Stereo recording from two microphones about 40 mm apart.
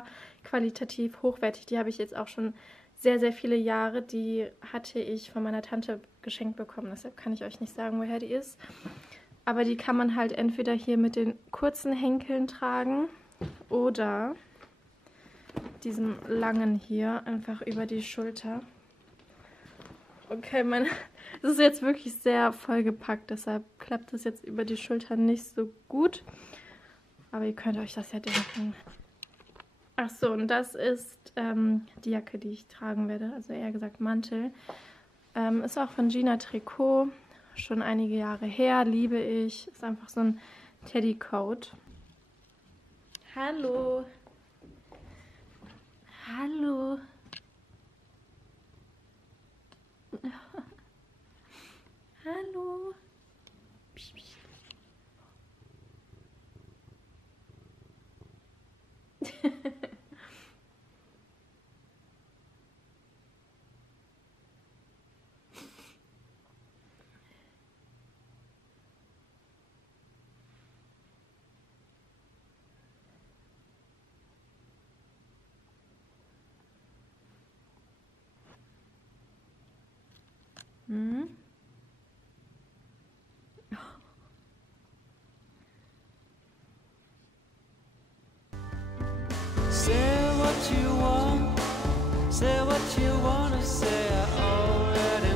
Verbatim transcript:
qualitativ hochwertig. Die habe ich jetzt auch schon sehr, sehr viele Jahre. Die hatte ich von meiner Tante geschenkt bekommen. Deshalb kann ich euch nicht sagen, woher die ist. Aber die kann man halt entweder hier mit den kurzen Henkeln tragen oder diesem langen hier einfach über die Schulter. Okay, mein, das ist jetzt wirklich sehr vollgepackt, deshalb klappt das jetzt über die Schulter nicht so gut. Aber ihr könnt euch das ja denken. Ach so, und das ist ähm, die Jacke, die ich tragen werde, also eher gesagt Mantel. Ähm, ist auch von Gina Tricot, schon einige Jahre her, liebe ich. Ist einfach so ein Teddycoat. Hallo. Hallo. Hallo. Psst, psst. Hm? Say what you want, say what you wanna say.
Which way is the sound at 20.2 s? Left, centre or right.
Centre.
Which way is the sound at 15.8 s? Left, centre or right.
Centre.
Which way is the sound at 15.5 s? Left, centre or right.
Centre.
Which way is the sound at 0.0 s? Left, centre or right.
Centre.